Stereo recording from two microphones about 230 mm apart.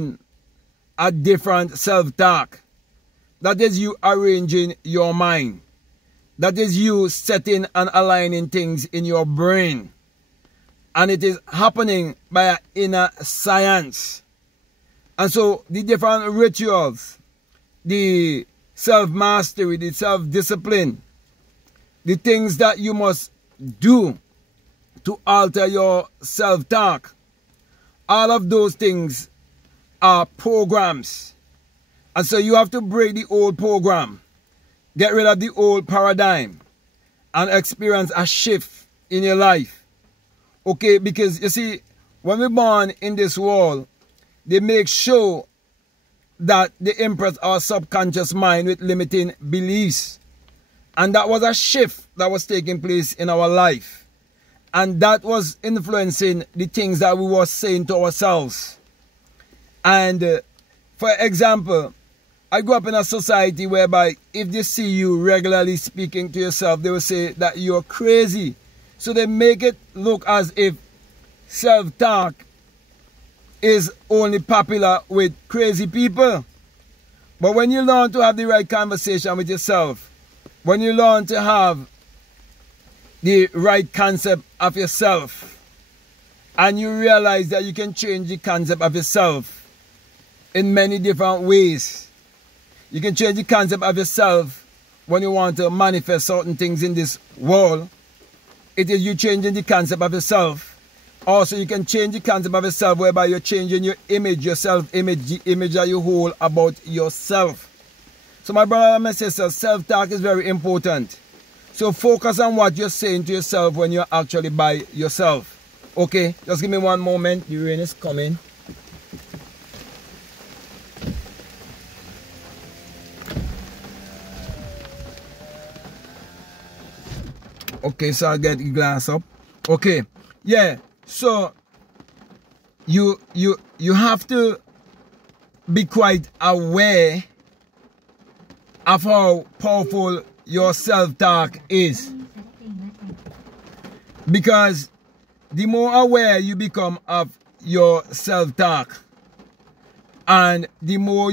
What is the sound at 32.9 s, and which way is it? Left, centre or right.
A man's voice, centre.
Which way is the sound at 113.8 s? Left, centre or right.
Centre.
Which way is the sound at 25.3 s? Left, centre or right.
Centre.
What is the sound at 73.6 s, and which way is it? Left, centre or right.
Speech, centre.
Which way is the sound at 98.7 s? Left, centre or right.
Centre.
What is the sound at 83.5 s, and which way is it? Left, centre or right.
Speech, centre.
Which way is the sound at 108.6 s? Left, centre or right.
Centre.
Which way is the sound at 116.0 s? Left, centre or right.
Centre.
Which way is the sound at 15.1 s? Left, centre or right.
Centre.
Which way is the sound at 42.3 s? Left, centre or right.
Centre.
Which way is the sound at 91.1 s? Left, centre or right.
Centre.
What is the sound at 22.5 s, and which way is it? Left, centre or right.
A man's voice, centre.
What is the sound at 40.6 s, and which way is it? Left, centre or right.
Speech, centre.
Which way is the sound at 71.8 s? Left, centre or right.
Centre.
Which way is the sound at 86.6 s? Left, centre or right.
Centre.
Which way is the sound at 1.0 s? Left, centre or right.
Centre.